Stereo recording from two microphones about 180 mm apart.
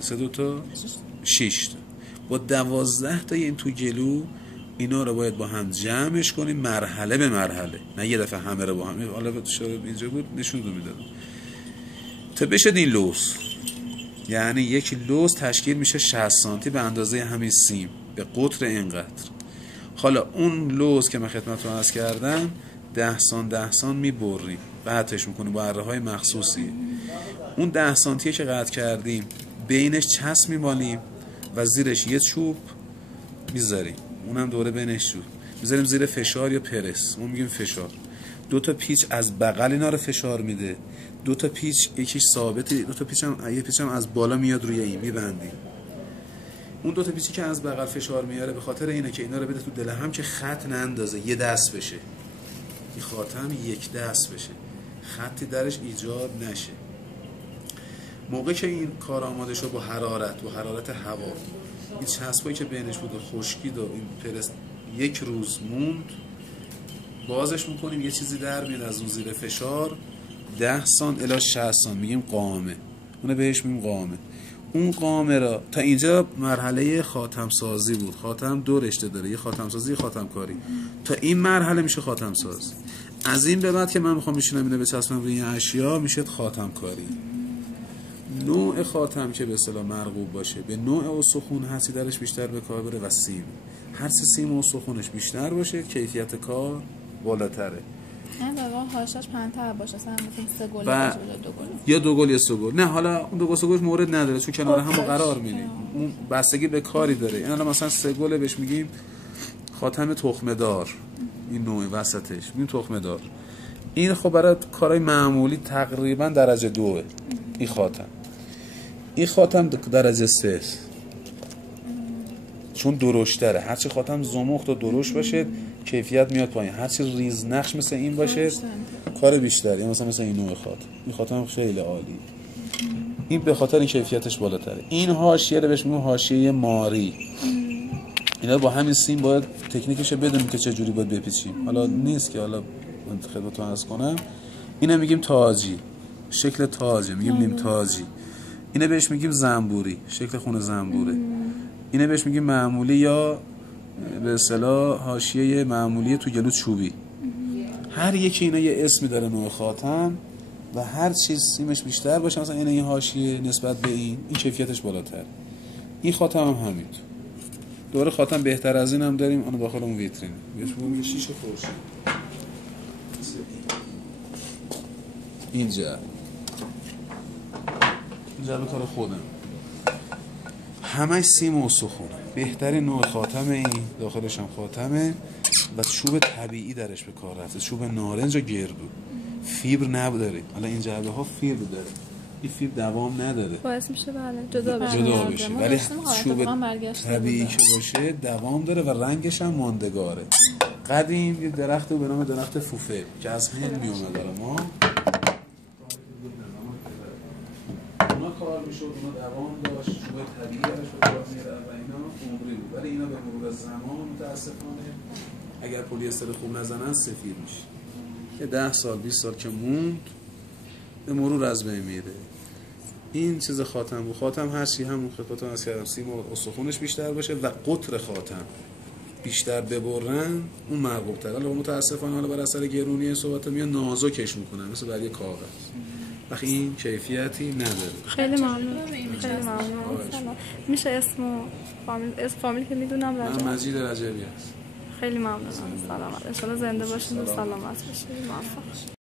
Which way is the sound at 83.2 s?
Centre (ahead or behind).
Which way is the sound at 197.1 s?
50° left (ahead or behind).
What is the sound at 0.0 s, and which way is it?
Speech, centre (ahead or behind).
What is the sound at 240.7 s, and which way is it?
A woman's voice, 15° left (ahead or behind).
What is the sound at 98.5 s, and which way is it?
A woman's voice, 45° left (ahead or behind).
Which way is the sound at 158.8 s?
10° left (ahead or behind).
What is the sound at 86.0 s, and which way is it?
Speech, 20° left (ahead or behind).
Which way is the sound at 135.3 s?
25° left (ahead or behind).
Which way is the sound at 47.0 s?
5° right (ahead or behind).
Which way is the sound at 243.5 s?
25° right (ahead or behind).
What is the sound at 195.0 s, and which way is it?
Speech, 45° left (ahead or behind).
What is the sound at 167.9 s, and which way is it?
Speech, 10° left (ahead or behind).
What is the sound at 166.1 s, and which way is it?
A man's voice, 25° left (ahead or behind).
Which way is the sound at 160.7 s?
20° left (ahead or behind).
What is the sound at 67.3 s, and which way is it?
A man's voice, centre (ahead or behind).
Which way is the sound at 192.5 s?
20° left (ahead or behind).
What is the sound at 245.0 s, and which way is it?
A woman's voice, 15° left (ahead or behind).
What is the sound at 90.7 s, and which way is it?
Speech, 25° left (ahead or behind).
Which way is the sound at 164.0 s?
60° left (ahead or behind).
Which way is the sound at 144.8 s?
5° left (ahead or behind).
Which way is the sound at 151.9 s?
15° left (ahead or behind).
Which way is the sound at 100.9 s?
10° left (ahead or behind).